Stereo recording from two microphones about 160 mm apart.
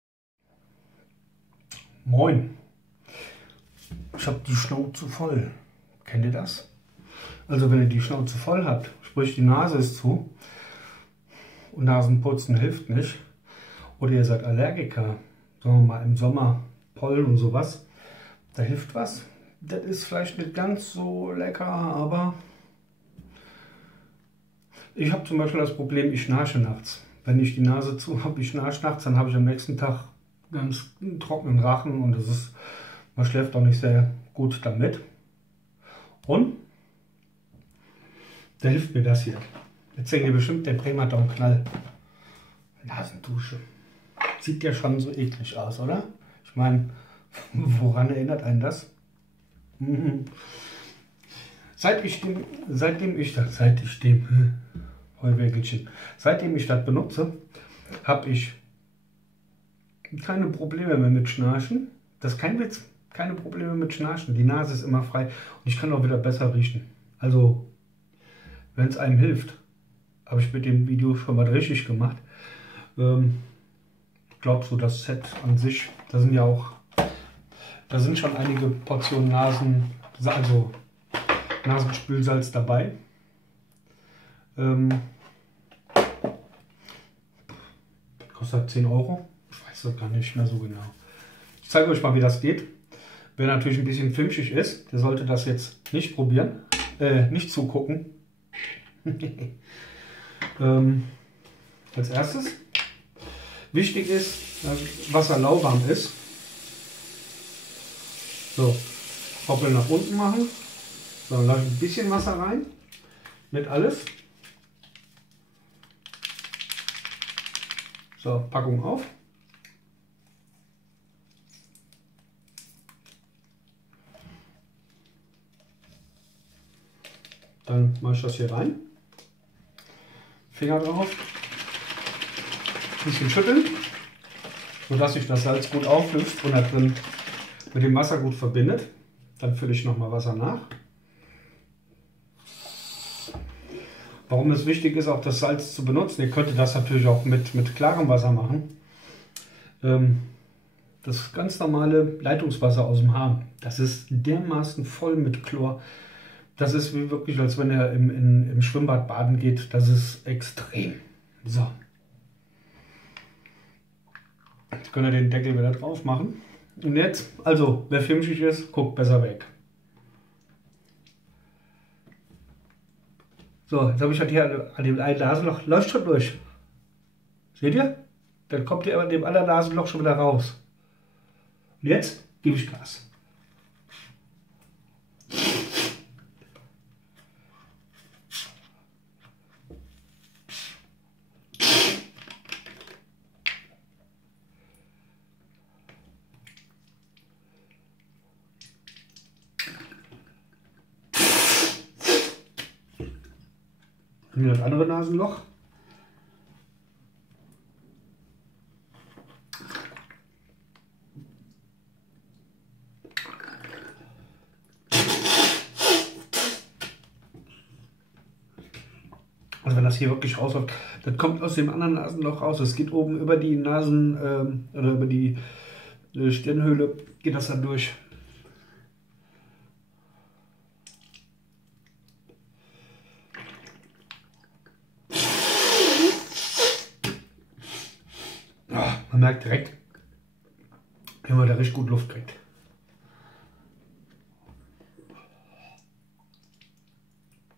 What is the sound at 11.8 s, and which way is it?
Speech, 15° left (ahead or behind).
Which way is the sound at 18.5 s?
15° left (ahead or behind).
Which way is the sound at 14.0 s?
15° left (ahead or behind).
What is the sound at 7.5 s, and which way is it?
Speech, 15° left (ahead or behind).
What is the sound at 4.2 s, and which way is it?
Speech, 15° left (ahead or behind).